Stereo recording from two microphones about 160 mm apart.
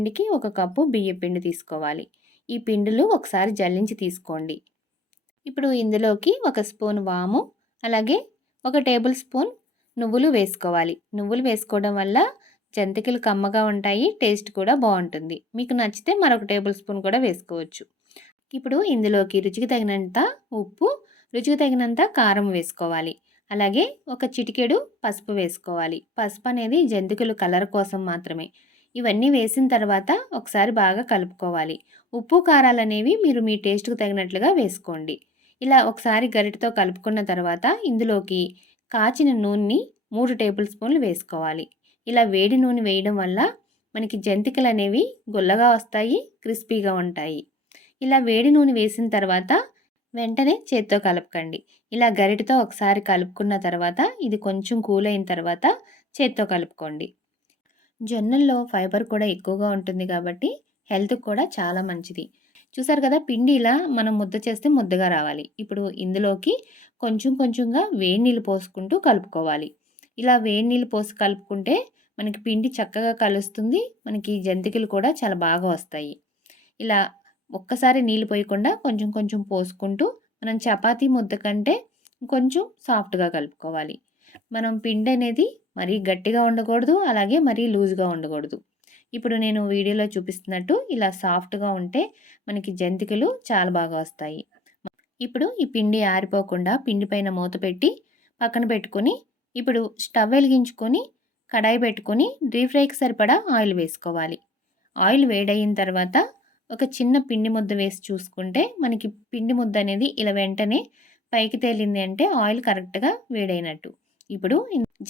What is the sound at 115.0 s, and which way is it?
Speech, 35° left (ahead or behind).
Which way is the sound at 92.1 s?
50° left (ahead or behind).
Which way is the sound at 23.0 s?
45° left (ahead or behind).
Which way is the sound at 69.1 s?
50° left (ahead or behind).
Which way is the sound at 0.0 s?
45° left (ahead or behind).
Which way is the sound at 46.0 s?
50° left (ahead or behind).